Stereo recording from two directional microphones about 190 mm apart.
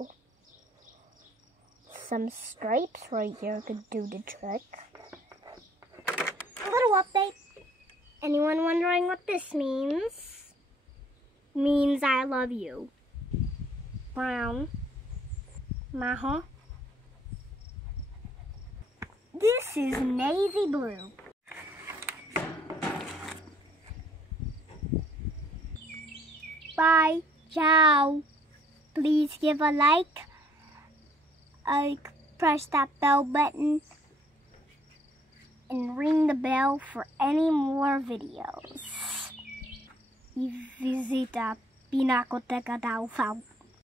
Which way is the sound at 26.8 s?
10° right (ahead or behind).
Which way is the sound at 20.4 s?
5° right (ahead or behind).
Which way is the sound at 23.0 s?
Centre (ahead or behind).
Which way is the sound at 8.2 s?
15° right (ahead or behind).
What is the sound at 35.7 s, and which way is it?
Speech, 10° right (ahead or behind).